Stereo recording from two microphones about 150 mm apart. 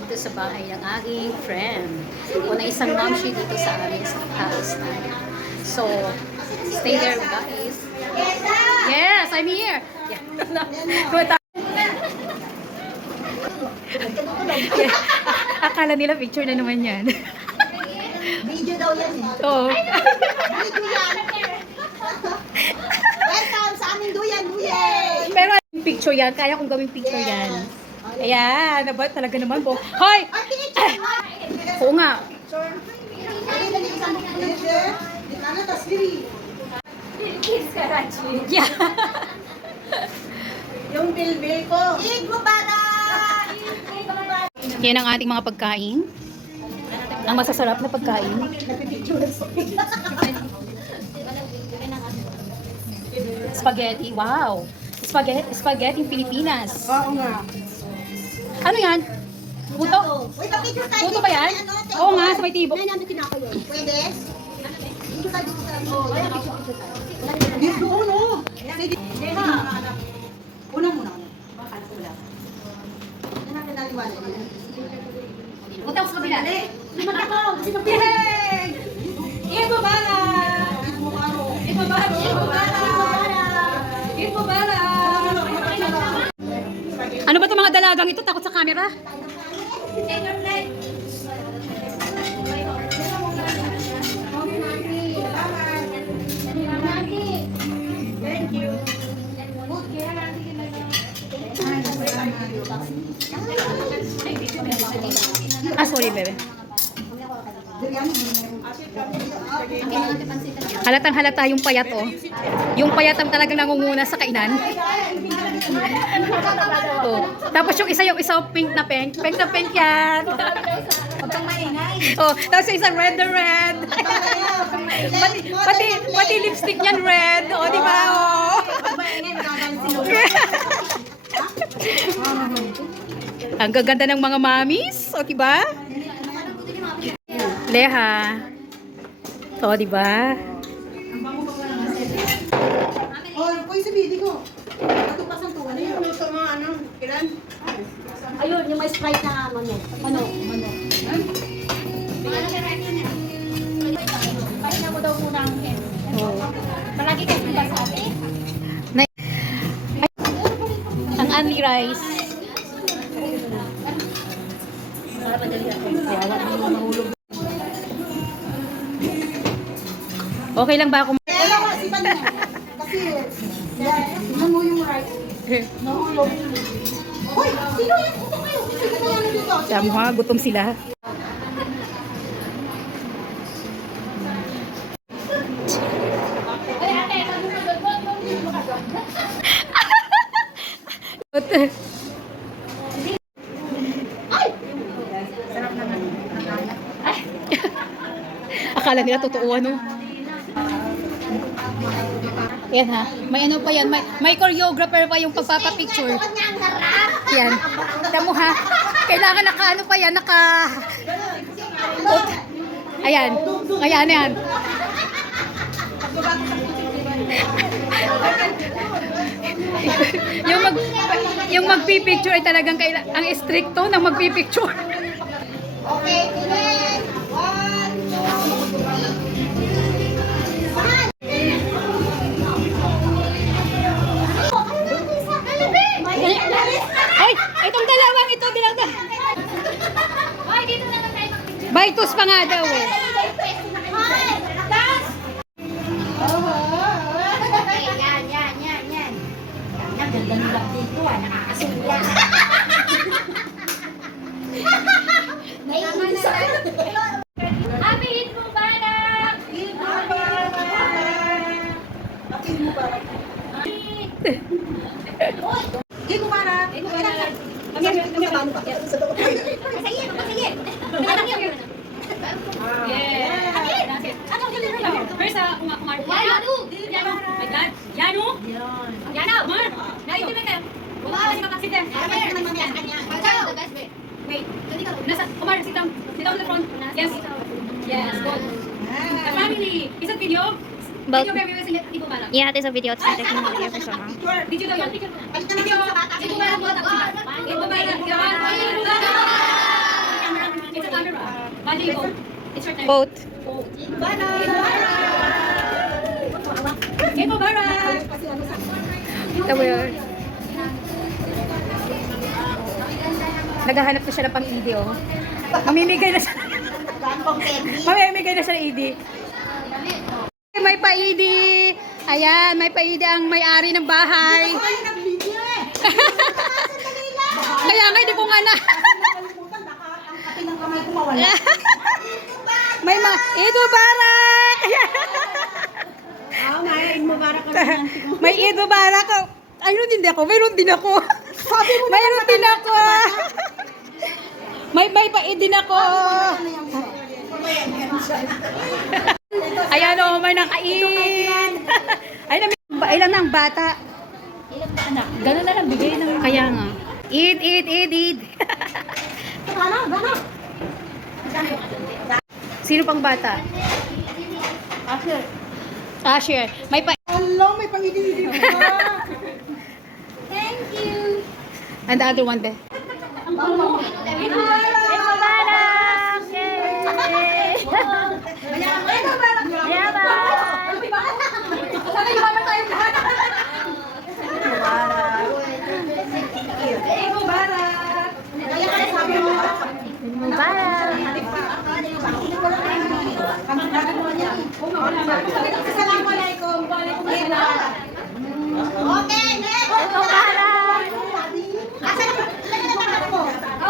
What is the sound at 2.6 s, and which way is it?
A woman's voice, 10° right (ahead or behind).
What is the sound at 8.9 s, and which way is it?
A woman's voice, 10° right (ahead or behind).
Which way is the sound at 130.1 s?
5° right (ahead or behind).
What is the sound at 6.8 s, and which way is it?
A woman's voice, 5° right (ahead or behind).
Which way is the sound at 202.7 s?
30° right (ahead or behind).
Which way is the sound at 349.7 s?
5° right (ahead or behind).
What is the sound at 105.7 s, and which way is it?
Music, 10° right (ahead or behind).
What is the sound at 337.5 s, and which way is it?
Child singing, 15° right (ahead or behind).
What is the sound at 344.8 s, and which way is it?
Speech, 40° right (ahead or behind).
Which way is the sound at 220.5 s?
Centre (ahead or behind).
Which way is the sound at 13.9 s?
5° right (ahead or behind).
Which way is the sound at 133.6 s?
Centre (ahead or behind).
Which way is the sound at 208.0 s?
15° right (ahead or behind).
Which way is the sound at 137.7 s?
10° right (ahead or behind).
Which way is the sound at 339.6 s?
25° right (ahead or behind).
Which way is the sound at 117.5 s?
10° right (ahead or behind).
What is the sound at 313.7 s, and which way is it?
A woman's voice, 20° right (ahead or behind).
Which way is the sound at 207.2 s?
20° right (ahead or behind).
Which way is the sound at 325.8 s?
30° right (ahead or behind).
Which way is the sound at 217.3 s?
5° right (ahead or behind).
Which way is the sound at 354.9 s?
55° left (ahead or behind).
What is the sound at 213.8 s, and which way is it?
Speech, centre (ahead or behind).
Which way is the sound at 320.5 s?
20° right (ahead or behind).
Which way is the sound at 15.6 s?
5° right (ahead or behind).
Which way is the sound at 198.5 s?
Centre (ahead or behind).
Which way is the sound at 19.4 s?
5° left (ahead or behind).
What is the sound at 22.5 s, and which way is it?
Chicken, 15° right (ahead or behind).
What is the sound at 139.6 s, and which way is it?
A woman's voice, 10° right (ahead or behind).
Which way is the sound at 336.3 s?
15° right (ahead or behind).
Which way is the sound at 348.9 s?
Centre (ahead or behind).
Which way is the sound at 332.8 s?
20° right (ahead or behind).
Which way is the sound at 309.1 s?
10° right (ahead or behind).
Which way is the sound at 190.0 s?
Centre (ahead or behind).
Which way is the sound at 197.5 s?
5° right (ahead or behind).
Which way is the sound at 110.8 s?
5° right (ahead or behind).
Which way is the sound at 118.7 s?
Centre (ahead or behind).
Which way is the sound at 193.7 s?
15° right (ahead or behind).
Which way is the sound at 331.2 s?
30° right (ahead or behind).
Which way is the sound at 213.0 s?
Centre (ahead or behind).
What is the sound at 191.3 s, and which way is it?
A woman's voice, 5° right (ahead or behind).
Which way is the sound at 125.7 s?
5° left (ahead or behind).